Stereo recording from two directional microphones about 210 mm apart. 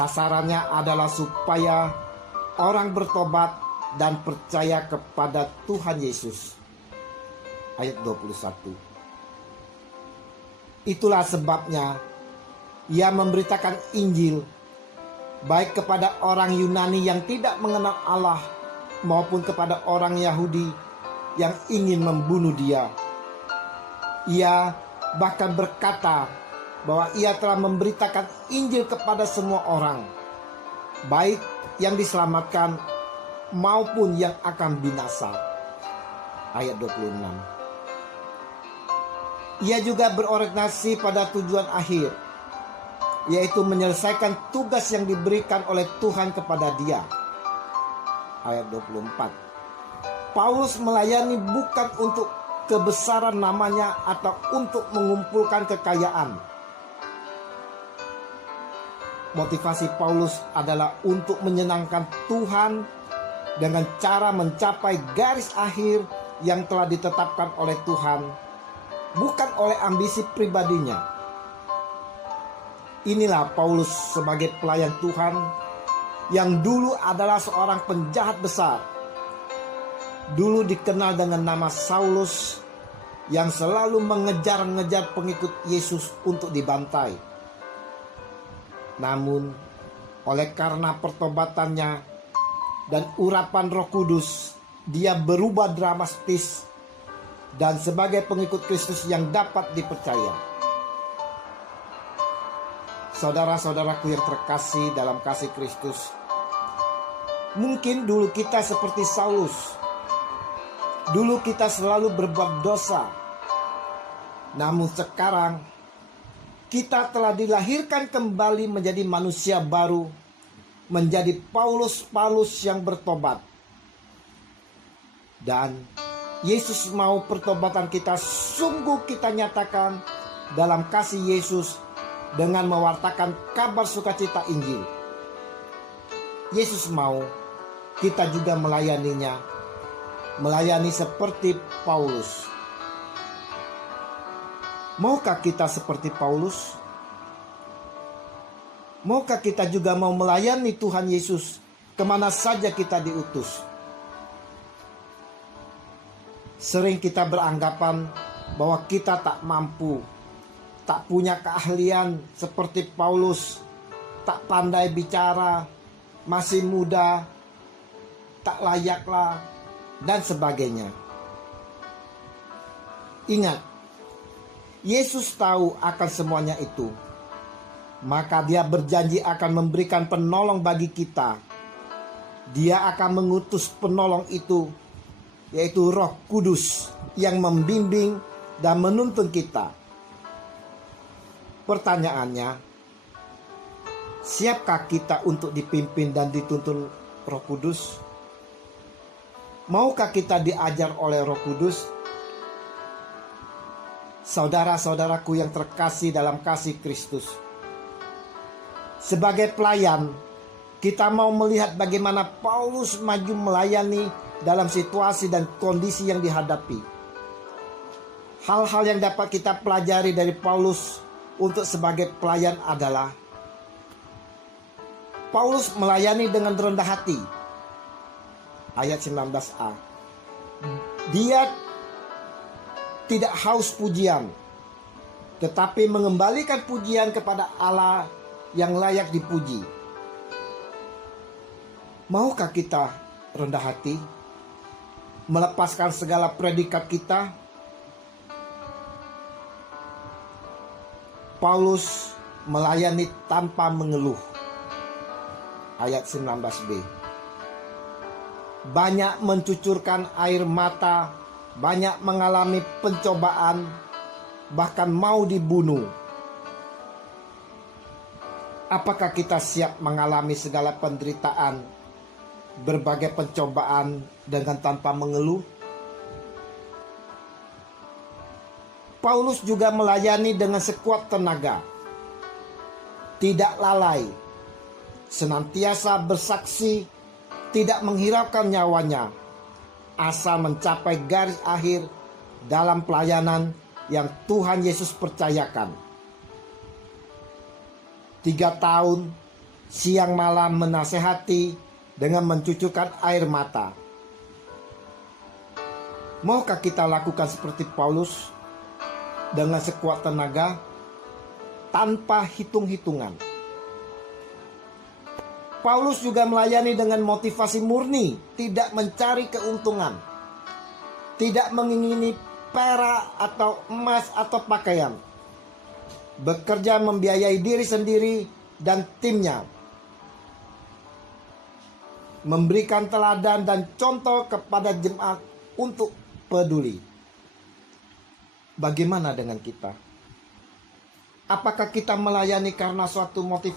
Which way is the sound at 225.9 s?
15° right (ahead or behind).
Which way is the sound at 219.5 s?
40° right (ahead or behind).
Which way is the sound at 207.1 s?
15° right (ahead or behind).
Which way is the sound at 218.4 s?
15° right (ahead or behind).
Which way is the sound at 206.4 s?
30° right (ahead or behind).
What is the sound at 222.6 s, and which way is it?
Speech, 15° right (ahead or behind).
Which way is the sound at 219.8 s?
15° right (ahead or behind).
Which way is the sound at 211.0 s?
30° right (ahead or behind).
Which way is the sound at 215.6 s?
30° right (ahead or behind).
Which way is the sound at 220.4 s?
30° right (ahead or behind).